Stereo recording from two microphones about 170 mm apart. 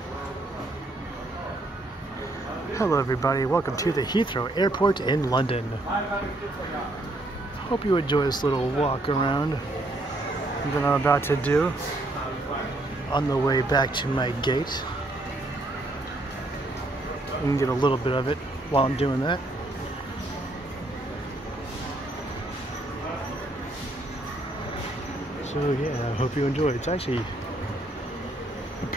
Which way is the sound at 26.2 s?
40° left (ahead or behind).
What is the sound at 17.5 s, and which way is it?
Speech, 20° left (ahead or behind).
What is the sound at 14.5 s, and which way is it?
Speech, 25° left (ahead or behind).